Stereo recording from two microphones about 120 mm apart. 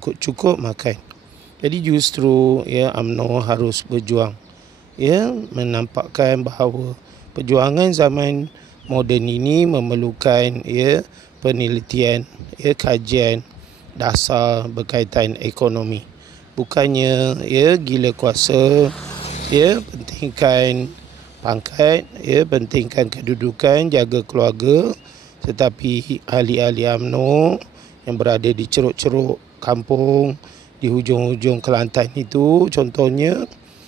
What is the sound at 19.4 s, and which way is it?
Speech, 35° right (ahead or behind).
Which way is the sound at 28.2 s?
30° right (ahead or behind).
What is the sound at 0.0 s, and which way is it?
Speech, 25° right (ahead or behind).